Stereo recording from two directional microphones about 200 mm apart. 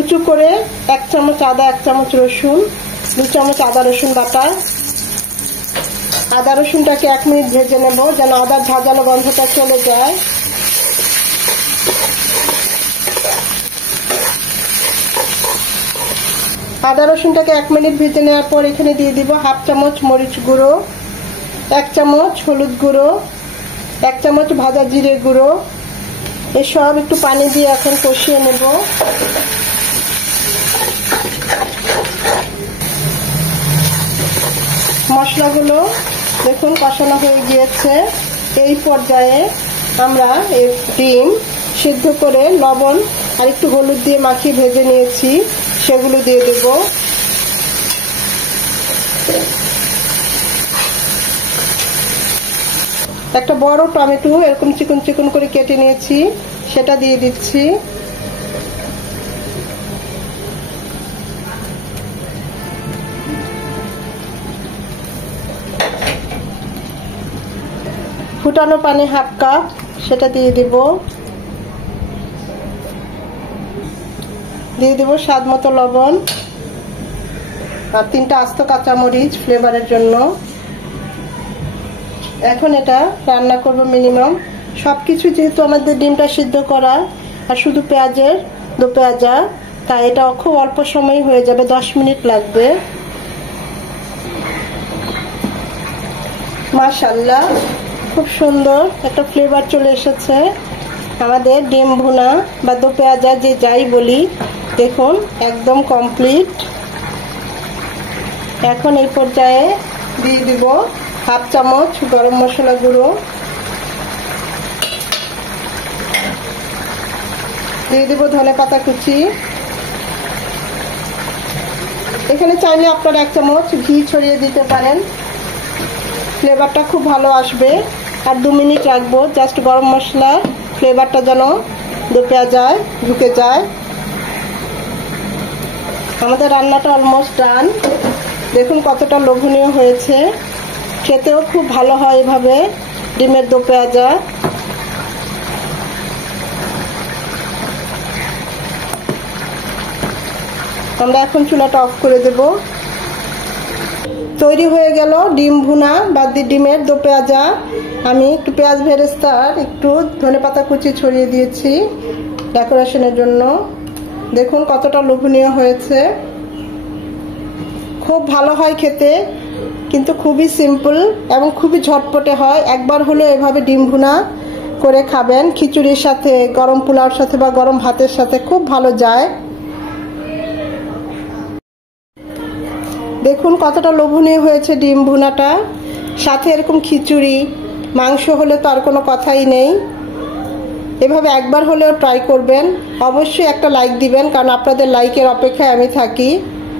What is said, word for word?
কুচু করে এক চামচ আদা, এক চামচ রসুন, দু চামচ আদা রসুন বাটা। আদা রসুনটাকে এক মিনিট ভেজে নেব যেন আদার ঝাঁঝালো গন্ধটা চলে যায়। আদা রসুনটাকে এক মিনিট ভেজে নেওয়ার পর এখানে দিয়ে দিব হাফ চামচ মরিচ গুঁড়ো, এক চামচ হলুদ গুঁড়ো, এক চামচ ভাজা জিরে গুঁড়ো। এসব একটু পানি দিয়ে এখন কষিয়ে নেব। মশলাগুলো দেখুন কষানো হয়ে গিয়েছে। এই পর্যায়ে আমরা এই ডিম সিদ্ধ করে লবণ আর একটু হলুদ দিয়ে মাখিয়ে ভেজে নিয়েছি, সেগুলো দিয়ে দেব। একটা বড় টমেটো এরকম চিকন চিকন করে কেটে নিয়েছি, সেটা দিয়ে দিচ্ছি। ফুটানো পানি হাফ কাপ, সেটা দিয়ে দিব। দিয়ে দেব স্বাদ মতো লবণ আর তিনটা আস্ত কাঁচামরিচ ফ্লেভারের জন্য। এখন এটা রান্না করব মিনিমাম সবকিছু, যেহেতু আমাদের ডিমটা সিদ্ধ করা আর শুধু পেঁয়াজের দো পেঁয়াজা, তাই এটা খুব অল্প সময় হয়ে যাবে, দশ মিনিট লাগবে। মাশাআল্লাহ, খুব সুন্দর একটা ফ্লেভার চলে এসেছে আমাদের ডিম ভুনা বা দো পেঁয়াজা যে যাই বলি। দেখুন একদম কমপ্লিট। এখন এই পর্যায়ে দিয়ে দিব হাফ চামচ গরম মশলা গুঁড়ো, দিয়ে দিব ধনে পাতা কুচি। এখানে চাইলে আপনারা এক চামচ ঘি ছড়িয়ে দিতে পারেন, ফ্লেভারটা খুব ভালো আসবে। আর দু মিনিট রাখবো জাস্ট গরম মশলার ফ্লেভারটা যেন দো পেঁয়াজায় ঢুকে যায়। আমাদের রান্নাটা অলমোস্ট ডান। দেখুন কতটা লোভনীয় হয়েছে, খেতেও খুব ভালো হয় এভাবে ডিমের দো পেঁয়াজা। আমরা এখন চুলাটা অফ করে দেব। তৈরি হয়ে গেল ডিম ভুনা বা ডিমের দো পেঁয়াজা। আমি একটু পেঁয়াজ বেরেস্তার একটু ধনেপাতা কুচি ছড়িয়ে দিয়েছি ডেকোরেশনের জন্য। দেখুন কতটা লোভনীয় হয়েছে, খুব ভালো হয় খেতে, কিন্তু খুবই সিম্পল এবং খুবই ঝটপটে হয়। একবার হলো এভাবে ডিম ভুনা করে খাবেন, খিচুড়ির সাথে, গরম পোলাওর সাথে বা গরম ভাতের সাথে খুব ভালো যায়। দেখুন কতটা লোভনীয় হয়েছে ডিম ভুনাটা, সাথে এরকম খিচুড়ি, মাংস হলে তো আর কোনো কথাই নেই। এভাবে একবার হলেও ট্রাই করবেন, অবশ্যই একটা লাইক দিবেন, কারণ আপনাদের লাইকের অপেক্ষায় আমি থাকি।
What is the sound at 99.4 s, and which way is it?
A woman's voice, 30° left (ahead or behind).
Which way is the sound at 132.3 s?
25° left (ahead or behind).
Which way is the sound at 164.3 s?
45° left (ahead or behind).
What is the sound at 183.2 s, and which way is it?
A woman's voice, 25° left (ahead or behind).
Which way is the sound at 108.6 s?
30° left (ahead or behind).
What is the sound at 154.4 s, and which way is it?
A woman's voice, 30° left (ahead or behind).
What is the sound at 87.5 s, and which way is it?
A woman's voice, 35° left (ahead or behind).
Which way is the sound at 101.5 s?
30° left (ahead or behind).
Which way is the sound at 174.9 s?
20° left (ahead or behind).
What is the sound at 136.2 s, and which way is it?
Speech, 35° left (ahead or behind).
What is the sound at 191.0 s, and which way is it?
A woman's voice, 30° left (ahead or behind).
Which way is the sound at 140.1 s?
35° left (ahead or behind).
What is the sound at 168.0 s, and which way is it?
A woman's voice, 40° left (ahead or behind).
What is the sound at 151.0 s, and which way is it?
Speech, 30° left (ahead or behind).